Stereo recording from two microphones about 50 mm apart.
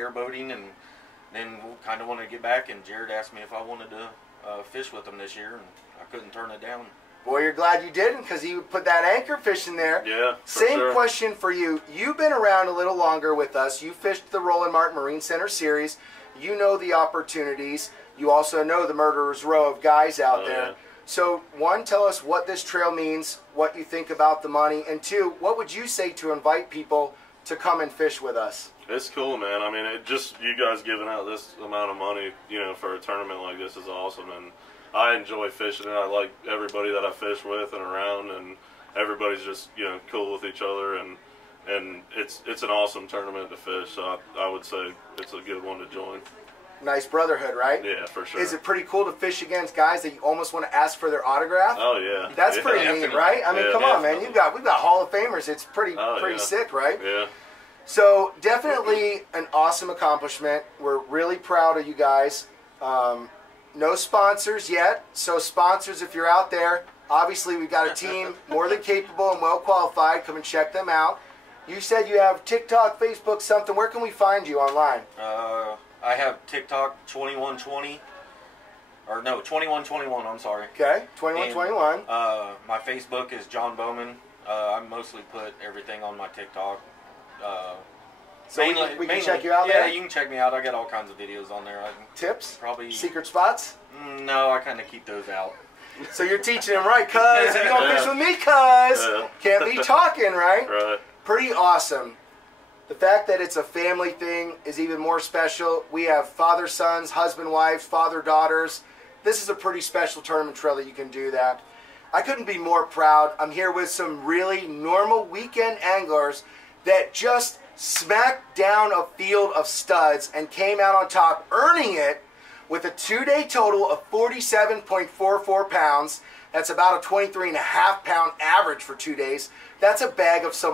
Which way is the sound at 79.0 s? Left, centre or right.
Centre.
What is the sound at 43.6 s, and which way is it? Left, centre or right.
Speech, centre.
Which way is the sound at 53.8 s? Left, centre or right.
Centre.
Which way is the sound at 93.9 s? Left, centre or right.
Centre.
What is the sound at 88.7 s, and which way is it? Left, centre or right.
A man's voice, centre.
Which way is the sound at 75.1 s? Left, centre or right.
Left.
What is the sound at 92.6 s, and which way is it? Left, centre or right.
A man's voice, left.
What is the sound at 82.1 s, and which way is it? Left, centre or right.
Speech, left.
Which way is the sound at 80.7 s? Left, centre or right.
Centre.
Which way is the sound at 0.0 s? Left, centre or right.
Centre.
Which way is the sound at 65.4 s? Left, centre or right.
Centre.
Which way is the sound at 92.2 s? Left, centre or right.
Centre.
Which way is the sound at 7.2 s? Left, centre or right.
Centre.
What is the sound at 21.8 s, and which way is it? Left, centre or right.
Speech, centre.